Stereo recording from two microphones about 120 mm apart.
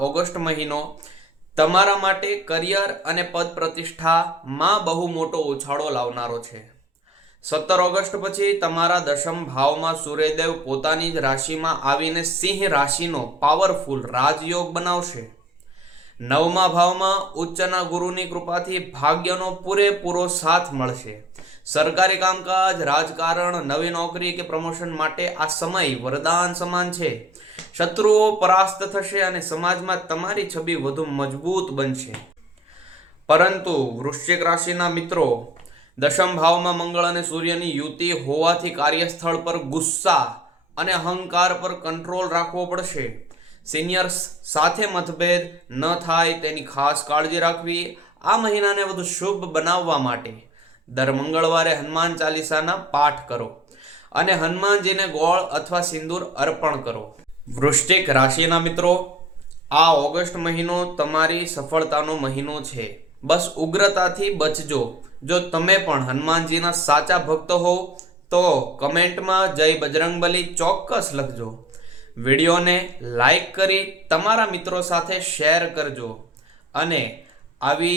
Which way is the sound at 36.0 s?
60° right (ahead or behind).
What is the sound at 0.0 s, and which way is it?
Speech, 60° right (ahead or behind).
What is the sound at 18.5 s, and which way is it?
Speech, 55° right (ahead or behind).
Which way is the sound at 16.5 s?
60° right (ahead or behind).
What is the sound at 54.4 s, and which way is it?
Speech, 65° right (ahead or behind).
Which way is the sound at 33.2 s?
60° right (ahead or behind).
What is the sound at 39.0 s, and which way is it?
A man's voice, 60° right (ahead or behind).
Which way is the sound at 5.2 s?
65° right (ahead or behind).